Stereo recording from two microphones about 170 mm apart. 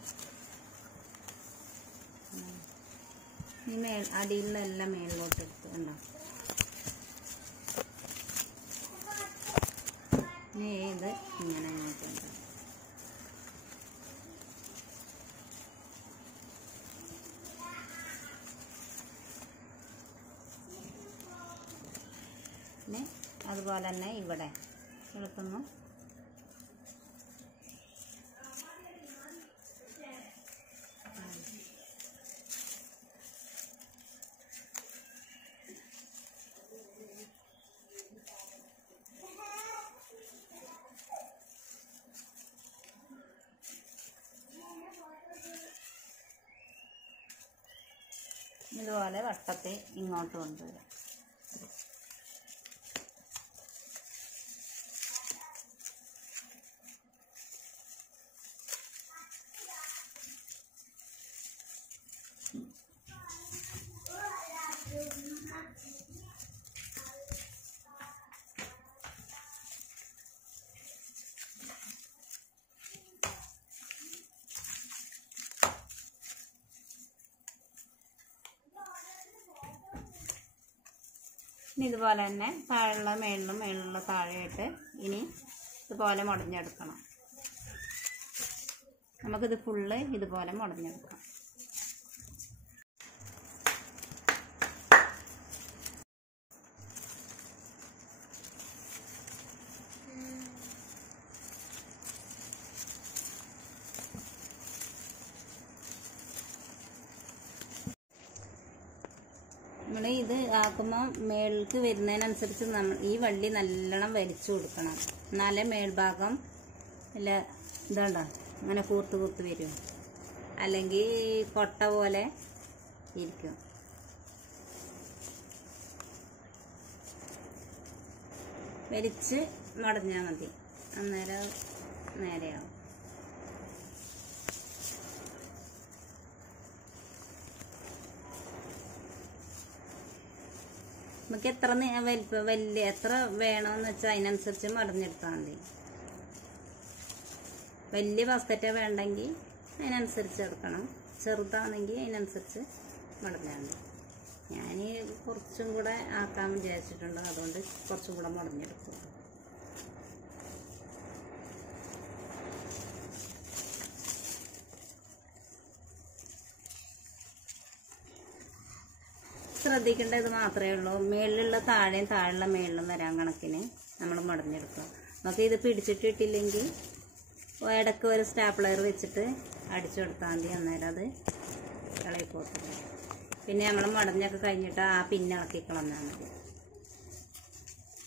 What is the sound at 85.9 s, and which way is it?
A woman's voice, 40° right (ahead or behind).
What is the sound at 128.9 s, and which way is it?
A woman's voice, 70° right (ahead or behind).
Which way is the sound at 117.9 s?
90° right.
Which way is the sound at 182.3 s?
60° right (ahead or behind).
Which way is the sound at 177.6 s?
70° right (ahead or behind).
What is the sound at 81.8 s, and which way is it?
A woman's voice, 35° right (ahead or behind).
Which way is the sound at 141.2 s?
75° right (ahead or behind).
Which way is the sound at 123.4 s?
75° right (ahead or behind).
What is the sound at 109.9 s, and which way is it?
Speech, 55° right (ahead or behind).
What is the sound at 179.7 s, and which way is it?
A woman's voice, 65° right (ahead or behind).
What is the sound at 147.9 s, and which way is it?
A woman's voice, 65° right (ahead or behind).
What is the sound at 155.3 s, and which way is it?
A woman's voice, 55° right (ahead or behind).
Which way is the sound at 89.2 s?
40° right (ahead or behind).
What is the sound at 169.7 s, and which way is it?
A woman's voice, 65° right (ahead or behind).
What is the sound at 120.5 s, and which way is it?
A woman's voice, 60° right (ahead or behind).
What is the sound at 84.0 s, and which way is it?
A woman's voice, 35° right (ahead or behind).